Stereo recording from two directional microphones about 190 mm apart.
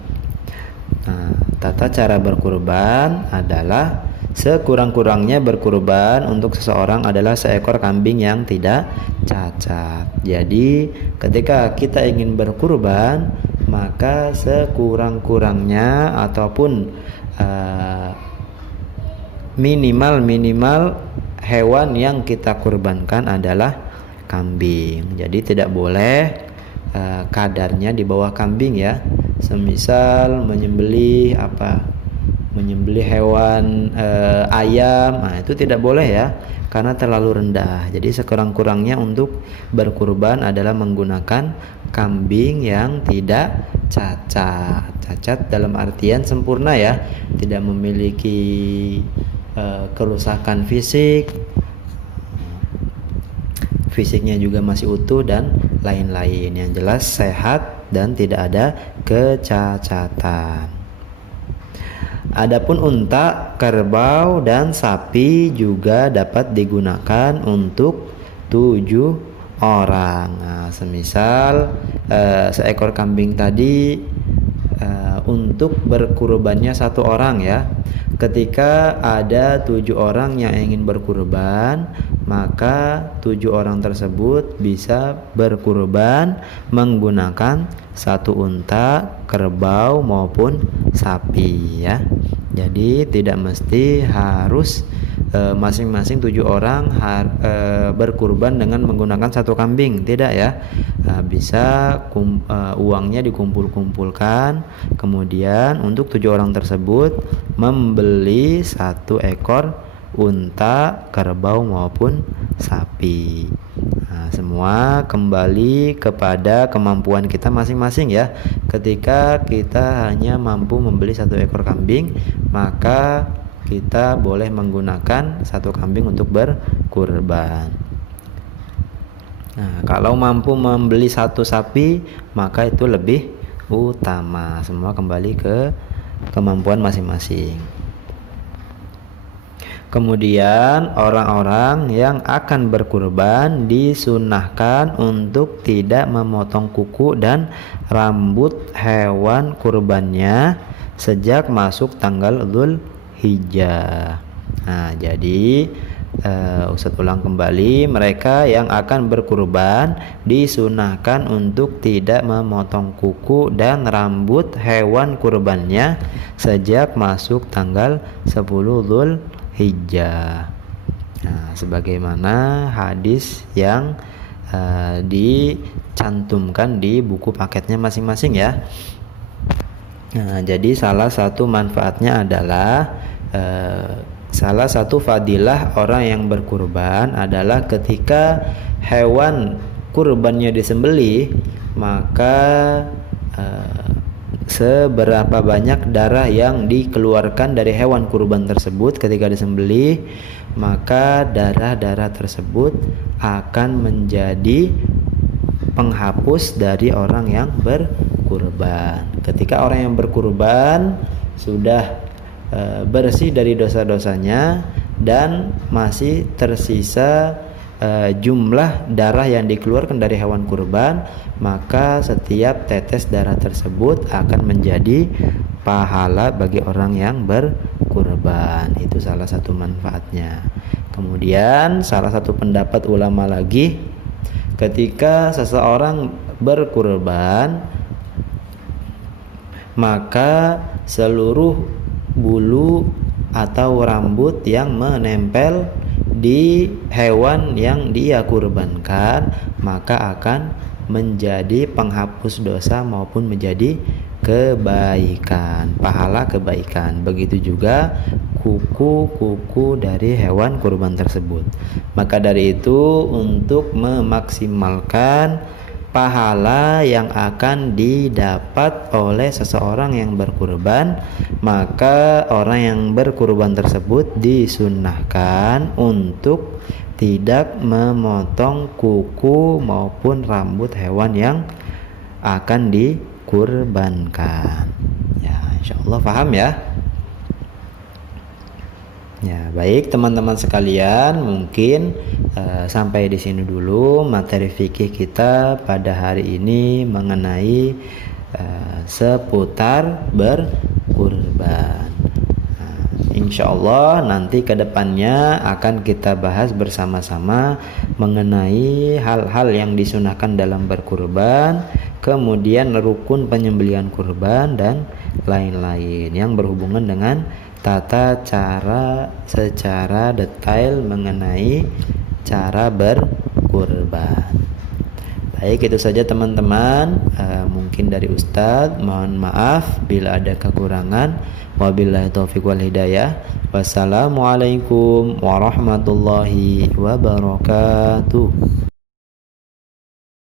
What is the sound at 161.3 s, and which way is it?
A man's voice, 50° right (ahead or behind).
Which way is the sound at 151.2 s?
65° right (ahead or behind).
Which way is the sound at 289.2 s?
45° right (ahead or behind).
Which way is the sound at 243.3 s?
40° right (ahead or behind).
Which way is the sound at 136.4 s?
45° right (ahead or behind).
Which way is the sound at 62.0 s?
45° right (ahead or behind).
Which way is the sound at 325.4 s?
40° right (ahead or behind).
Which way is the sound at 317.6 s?
50° right (ahead or behind).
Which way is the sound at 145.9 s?
80° right.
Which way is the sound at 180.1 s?
50° right (ahead or behind).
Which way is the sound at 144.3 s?
90° right.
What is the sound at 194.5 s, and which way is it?
Speech, 50° right (ahead or behind).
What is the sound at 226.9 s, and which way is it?
Speech, 50° right (ahead or behind).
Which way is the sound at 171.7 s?
80° right.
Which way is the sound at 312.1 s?
40° right (ahead or behind).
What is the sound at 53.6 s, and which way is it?
Speech, 50° right (ahead or behind).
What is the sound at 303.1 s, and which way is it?
Speech, 45° right (ahead or behind).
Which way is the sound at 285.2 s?
40° right (ahead or behind).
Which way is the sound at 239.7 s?
45° right (ahead or behind).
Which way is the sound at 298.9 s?
50° right (ahead or behind).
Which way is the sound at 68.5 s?
45° right (ahead or behind).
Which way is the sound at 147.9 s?
90° right.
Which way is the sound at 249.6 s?
45° right (ahead or behind).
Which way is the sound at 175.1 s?
50° right (ahead or behind).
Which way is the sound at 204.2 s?
45° right (ahead or behind).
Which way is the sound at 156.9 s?
65° right (ahead or behind).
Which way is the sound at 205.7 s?
50° right (ahead or behind).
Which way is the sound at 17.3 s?
45° right (ahead or behind).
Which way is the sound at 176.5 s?
55° right (ahead or behind).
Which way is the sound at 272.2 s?
40° right (ahead or behind).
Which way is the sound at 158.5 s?
60° right (ahead or behind).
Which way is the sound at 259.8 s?
50° right (ahead or behind).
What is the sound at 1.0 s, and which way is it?
A man's voice, 50° right (ahead or behind).